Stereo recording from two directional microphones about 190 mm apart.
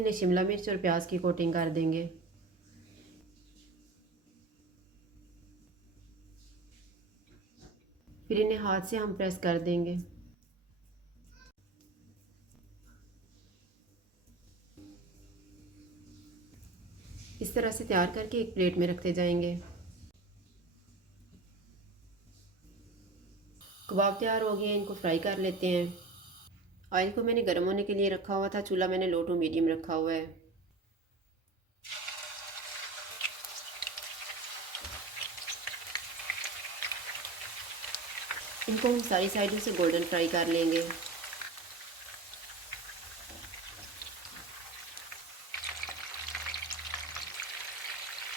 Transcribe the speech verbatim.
शिमला मिर्च और प्याज की कोटिंग कर देंगे। फिर इन्हें हाथ से हम प्रेस कर देंगे। इस तरह से तैयार करके एक प्लेट में रखते जाएंगे। कबाब तैयार हो गए हैं, इनको फ्राई कर लेते हैं। ऑयल को मैंने गर्म होने के लिए रखा हुआ था, चूल्हा मैंने लो टू मीडियम रखा हुआ है। इनको हम सारी साइडों से गोल्डन फ्राई कर लेंगे।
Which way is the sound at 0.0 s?
45° right (ahead or behind).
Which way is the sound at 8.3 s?
45° right (ahead or behind).